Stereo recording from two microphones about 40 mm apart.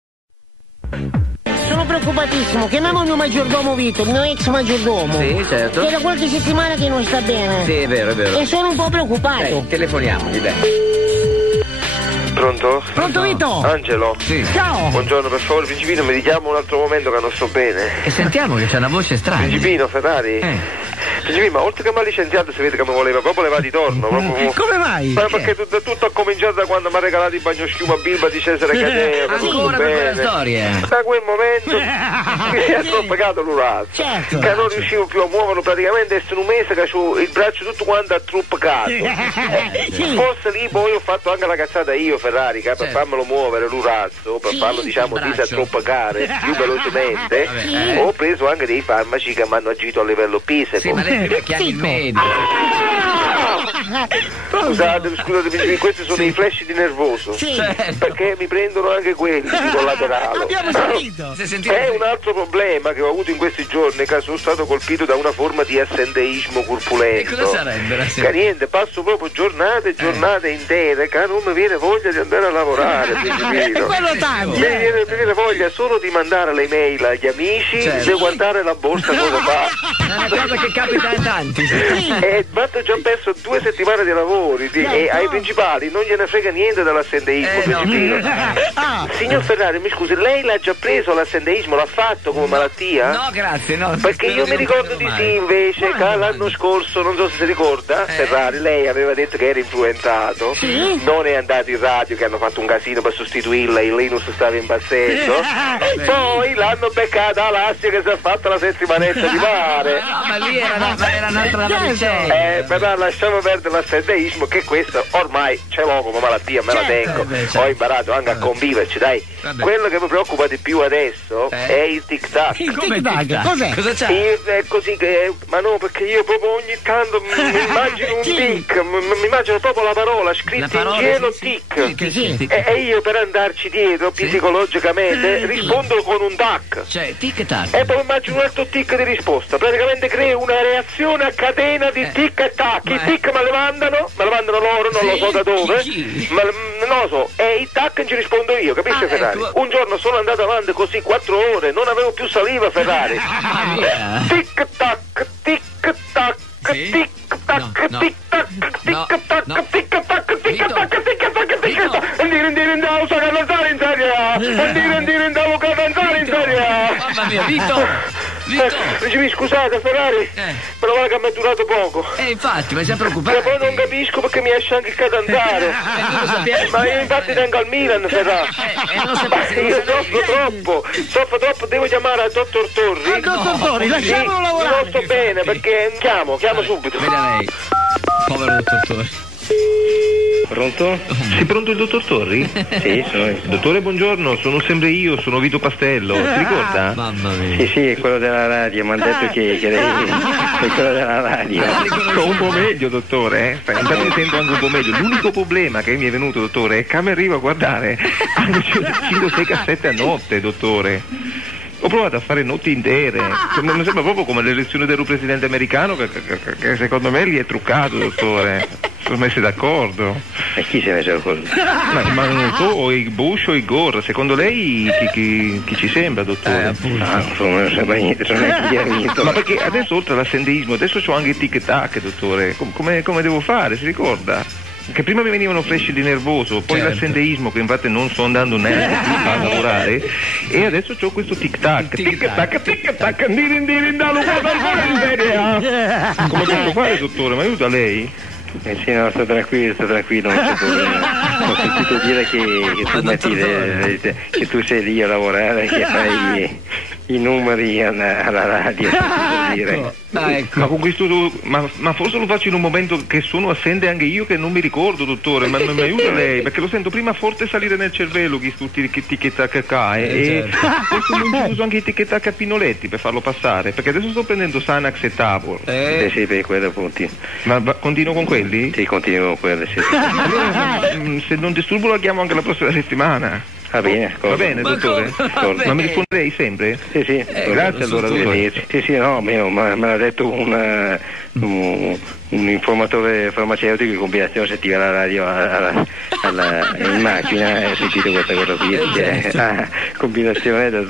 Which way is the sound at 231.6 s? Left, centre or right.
Right.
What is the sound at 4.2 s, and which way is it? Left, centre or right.
Speech, right.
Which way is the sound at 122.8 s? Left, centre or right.
Right.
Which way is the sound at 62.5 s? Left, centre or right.
Centre.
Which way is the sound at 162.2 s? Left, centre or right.
Right.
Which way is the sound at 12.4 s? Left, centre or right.
Right.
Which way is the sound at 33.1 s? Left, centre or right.
Right.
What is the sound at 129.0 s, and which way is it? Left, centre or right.
Speech, centre.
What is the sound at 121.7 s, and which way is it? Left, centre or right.
Speech, centre.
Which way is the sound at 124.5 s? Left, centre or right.
Right.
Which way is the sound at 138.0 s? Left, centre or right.
Centre.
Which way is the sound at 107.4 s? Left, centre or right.
Right.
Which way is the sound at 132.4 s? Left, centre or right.
Centre.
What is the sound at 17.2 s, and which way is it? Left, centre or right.
Speech, right.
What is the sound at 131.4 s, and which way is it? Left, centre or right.
Speech, right.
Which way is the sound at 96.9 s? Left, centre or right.
Right.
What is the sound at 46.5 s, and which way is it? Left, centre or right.
Speech, right.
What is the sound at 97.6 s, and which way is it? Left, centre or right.
Speech, centre.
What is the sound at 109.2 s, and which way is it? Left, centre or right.
Speech, right.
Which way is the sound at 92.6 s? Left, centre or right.
Centre.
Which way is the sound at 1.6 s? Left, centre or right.
Right.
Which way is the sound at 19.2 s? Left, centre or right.
Right.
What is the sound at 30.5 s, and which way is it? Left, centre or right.
Speech, right.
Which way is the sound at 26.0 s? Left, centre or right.
Right.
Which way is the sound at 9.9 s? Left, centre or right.
Right.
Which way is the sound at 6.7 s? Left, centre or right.
Right.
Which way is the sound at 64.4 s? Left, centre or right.
Centre.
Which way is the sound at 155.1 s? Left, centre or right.
Right.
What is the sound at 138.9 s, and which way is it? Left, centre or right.
Speech, right.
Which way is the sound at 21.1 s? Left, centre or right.
Right.